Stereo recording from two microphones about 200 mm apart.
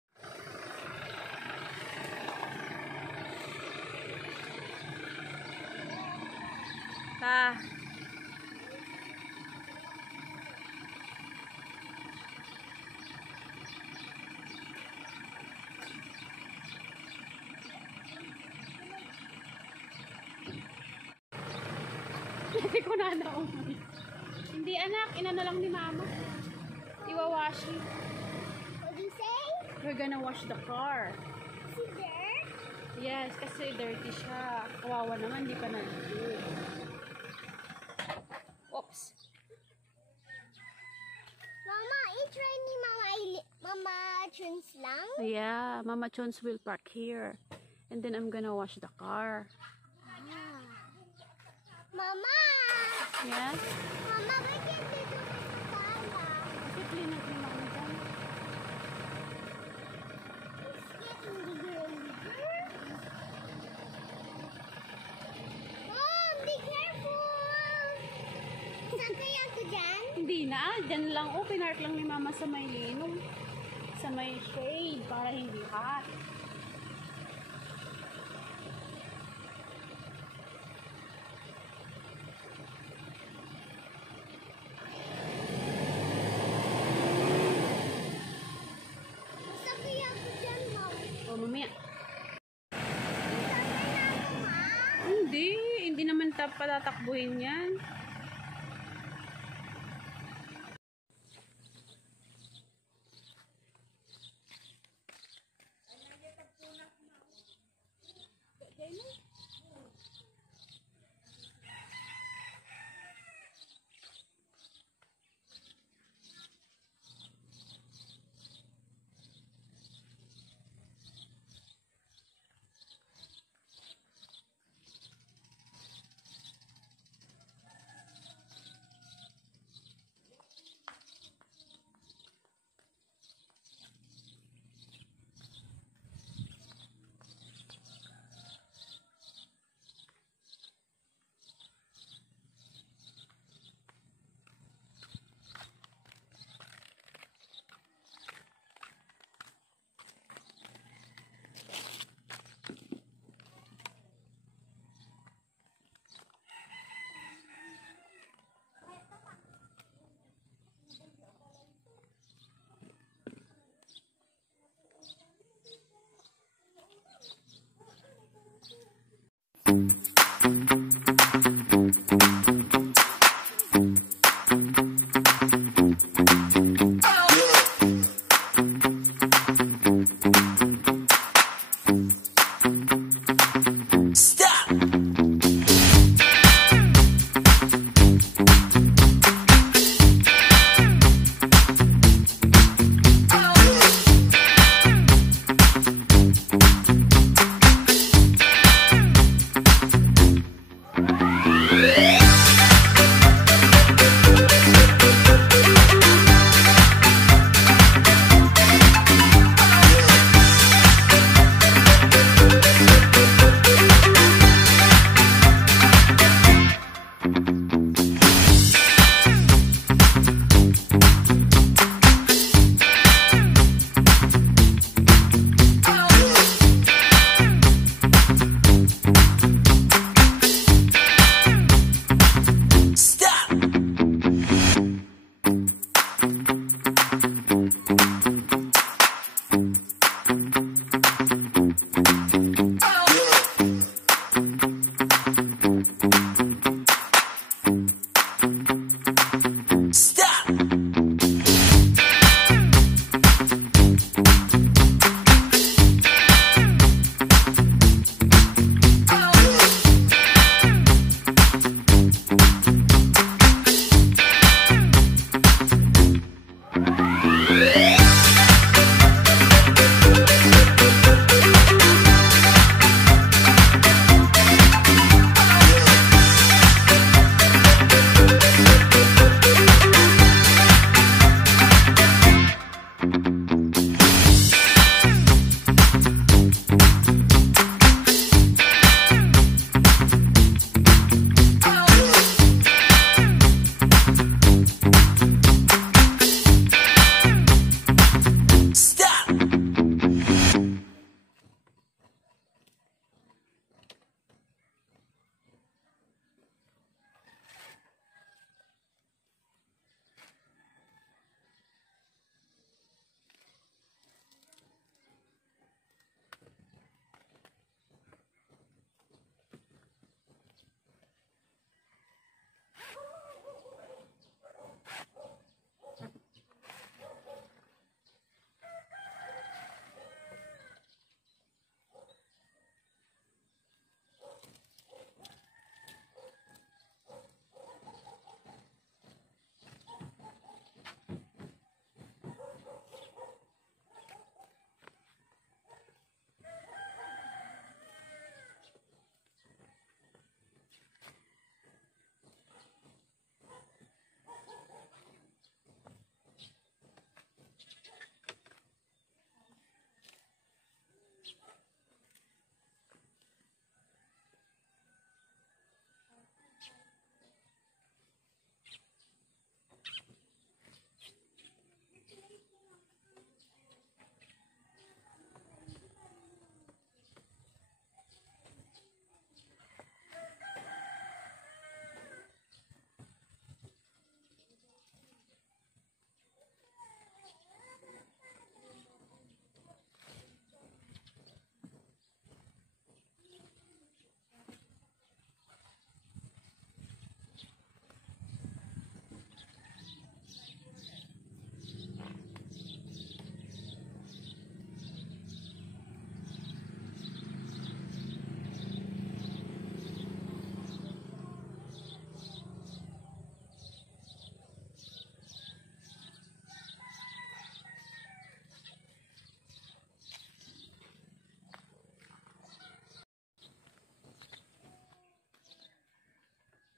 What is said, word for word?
Ta hindi ko na nauwi. Hindi anak, inano lang ni mama. Iwawashi. What do you say? We're gonna wash the car. Is it dirt? Yes, kasi dirty siya. Kawawa naman, di pa naligo. Oops. Mama, it's raining. Mama, Mama Chun's lang? Yeah, Mama Chun's will park here. And then I'm gonna wash the car. Ah. Mama! Yes? Mama, we can do the kala. Kasi clean na clean ako dyan. It's getting bigger and bigger. Mom, be careful! Sakay ako dyan? Hindi na. Dyan lang. Oh, pinark lang ni mama sa may linong. Sa may shade para hindi hot. Oh, mamaya. Hindi. Hindi naman patatakbuhin yan.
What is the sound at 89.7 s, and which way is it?
Children playing, 40° left (ahead or behind).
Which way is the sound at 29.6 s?
10° right (ahead or behind).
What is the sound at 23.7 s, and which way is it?
Roaring cats, 10° right (ahead or behind).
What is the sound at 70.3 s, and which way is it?
Speech, 5° left (ahead or behind).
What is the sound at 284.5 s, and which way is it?
Music, centre (ahead or behind).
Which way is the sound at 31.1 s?
10° right (ahead or behind).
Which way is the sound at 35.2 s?
10° right (ahead or behind).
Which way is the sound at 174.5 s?
Centre (ahead or behind).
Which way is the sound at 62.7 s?
15° right (ahead or behind).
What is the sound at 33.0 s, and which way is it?
Speech, centre (ahead or behind).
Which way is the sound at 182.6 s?
5° left (ahead or behind).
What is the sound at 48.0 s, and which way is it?
Speech, 5° right (ahead or behind).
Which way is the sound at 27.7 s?
10° right (ahead or behind).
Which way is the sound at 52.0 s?
25° left (ahead or behind).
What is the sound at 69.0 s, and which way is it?
Children playing, 40° left (ahead or behind).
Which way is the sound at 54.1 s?
55° left (ahead or behind).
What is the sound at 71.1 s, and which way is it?
A woman's voice, 10° left (ahead or behind).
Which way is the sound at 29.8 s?
5° left (ahead or behind).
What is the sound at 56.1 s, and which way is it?
Vehicle, 15° right (ahead or behind).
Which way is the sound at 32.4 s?
15° right (ahead or behind).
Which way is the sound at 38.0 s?
Centre (ahead or behind).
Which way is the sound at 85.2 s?
30° right (ahead or behind).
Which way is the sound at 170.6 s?
Centre (ahead or behind).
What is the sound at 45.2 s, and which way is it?
Speech, 5° left (ahead or behind).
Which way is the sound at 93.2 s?
Centre (ahead or behind).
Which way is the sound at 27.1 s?
Centre (ahead or behind).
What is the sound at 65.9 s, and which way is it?
Children playing, 35° left (ahead or behind).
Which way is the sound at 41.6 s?
60° left (ahead or behind).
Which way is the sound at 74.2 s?
15° left (ahead or behind).